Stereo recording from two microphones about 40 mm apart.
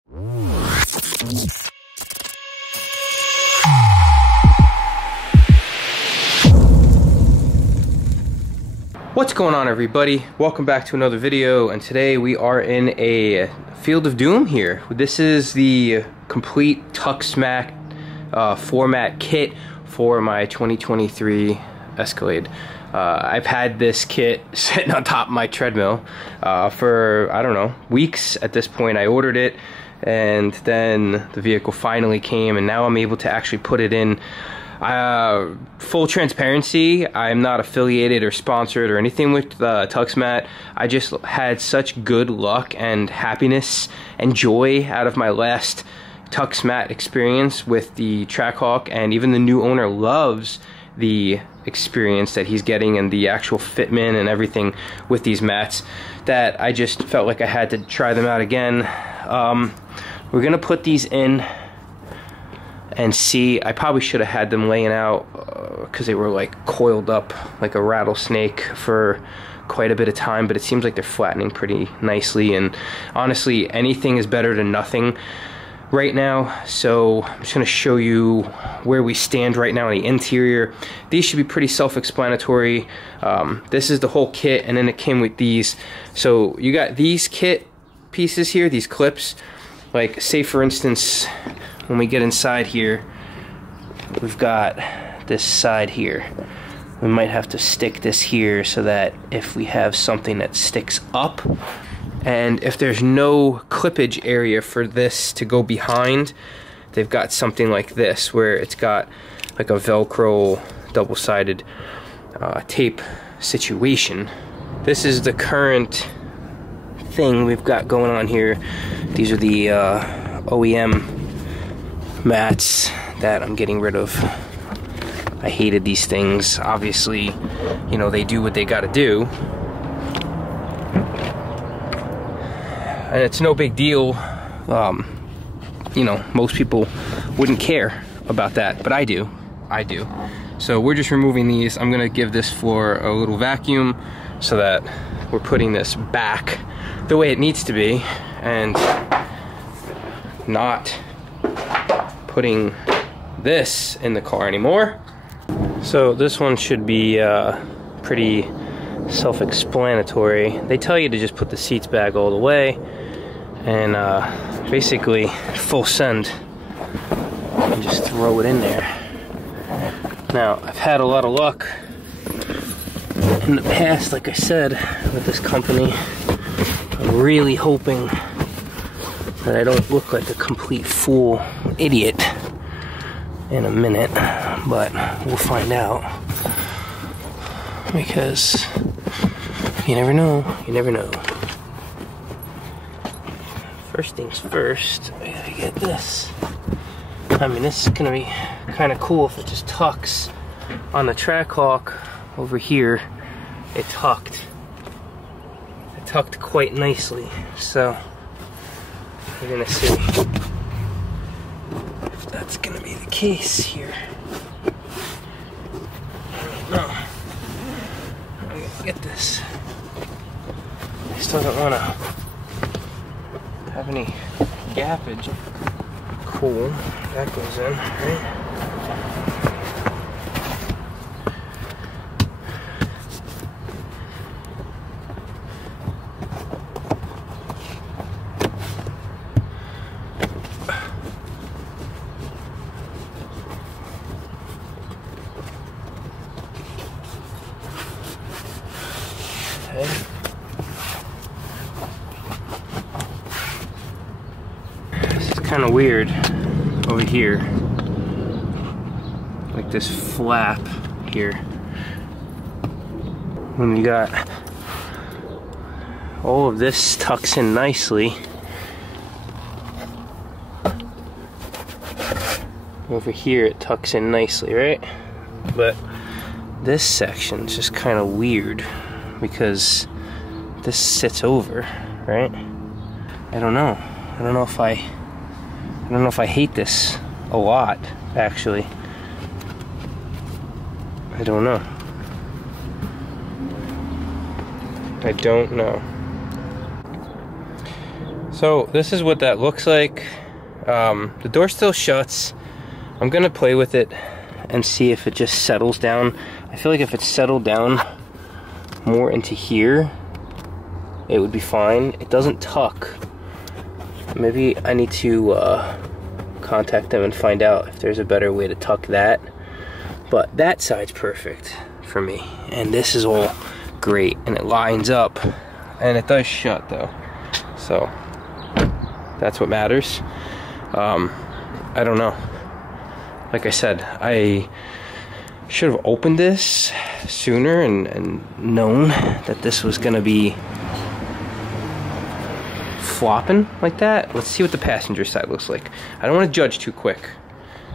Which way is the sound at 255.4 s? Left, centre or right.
Centre.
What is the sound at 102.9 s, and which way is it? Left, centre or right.
Speech, centre.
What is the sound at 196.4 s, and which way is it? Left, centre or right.
Speech, centre.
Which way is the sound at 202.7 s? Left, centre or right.
Left.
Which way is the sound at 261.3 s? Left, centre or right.
Centre.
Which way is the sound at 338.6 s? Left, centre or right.
Centre.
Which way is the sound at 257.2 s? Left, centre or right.
Centre.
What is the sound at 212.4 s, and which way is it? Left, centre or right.
Speech, centre.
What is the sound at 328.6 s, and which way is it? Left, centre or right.
Door, right.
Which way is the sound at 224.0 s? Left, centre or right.
Centre.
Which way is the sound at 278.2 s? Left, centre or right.
Centre.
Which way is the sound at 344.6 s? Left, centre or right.
Left.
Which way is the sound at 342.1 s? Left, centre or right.
Left.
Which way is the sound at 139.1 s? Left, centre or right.
Centre.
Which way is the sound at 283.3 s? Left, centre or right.
Centre.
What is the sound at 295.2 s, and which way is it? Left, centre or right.
Speech, centre.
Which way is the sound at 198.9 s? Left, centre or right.
Centre.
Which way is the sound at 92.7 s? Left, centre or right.
Centre.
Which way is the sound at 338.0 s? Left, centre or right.
Left.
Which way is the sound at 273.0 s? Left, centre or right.
Centre.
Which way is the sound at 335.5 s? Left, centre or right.
Centre.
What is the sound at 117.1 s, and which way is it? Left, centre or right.
Speech, centre.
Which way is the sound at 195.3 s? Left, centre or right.
Centre.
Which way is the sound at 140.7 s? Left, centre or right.
Centre.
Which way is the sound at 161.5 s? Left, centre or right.
Centre.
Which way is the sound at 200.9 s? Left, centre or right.
Left.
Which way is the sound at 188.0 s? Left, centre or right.
Centre.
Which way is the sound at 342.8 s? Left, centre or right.
Centre.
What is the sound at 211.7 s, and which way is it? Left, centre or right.
Vehicle, centre.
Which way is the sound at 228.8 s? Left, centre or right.
Left.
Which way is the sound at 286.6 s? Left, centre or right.
Centre.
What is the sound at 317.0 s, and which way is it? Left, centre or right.
Speech, centre.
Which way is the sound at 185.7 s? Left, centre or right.
Centre.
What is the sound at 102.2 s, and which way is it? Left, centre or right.
Speech, centre.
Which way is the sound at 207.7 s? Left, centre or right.
Left.